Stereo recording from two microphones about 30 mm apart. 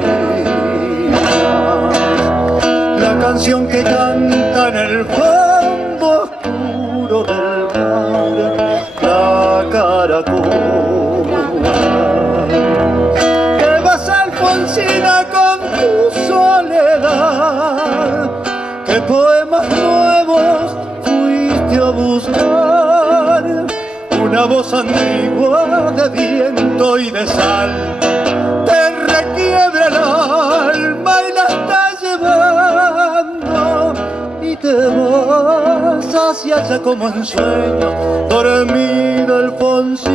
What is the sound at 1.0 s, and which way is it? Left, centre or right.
Music, right.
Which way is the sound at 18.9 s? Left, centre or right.
Right.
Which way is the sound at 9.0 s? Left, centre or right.
Right.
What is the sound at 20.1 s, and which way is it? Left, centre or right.
Music, right.